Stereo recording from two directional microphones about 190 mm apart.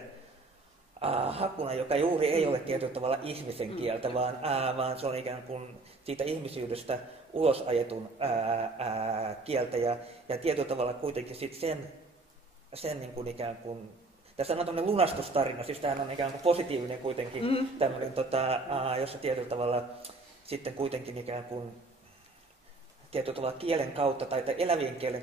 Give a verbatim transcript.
äh, hakuna, joka juuri ei ole tietyllä tavalla ihmisen kieltä, mm. vaan, äh, vaan se on ikään kuin siitä ihmisyydestä ulos ajetun äh, äh, kieltä ja, ja tietyllä tavalla kuitenkin sit sen, sen niin kuin ikään kuin, tässä on tämmöinen lunastustarina, siis tämähän on ikään kuin positiivinen kuitenkin mm. tämmöinen, tota, äh, jossa tietyllä tavalla sitten kuitenkin ikään kuin tietyllä tavalla kielen kautta tai elävien kielen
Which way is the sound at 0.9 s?
30° right (ahead or behind).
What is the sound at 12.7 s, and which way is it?
Speech, 30° right (ahead or behind).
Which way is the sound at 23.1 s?
30° right (ahead or behind).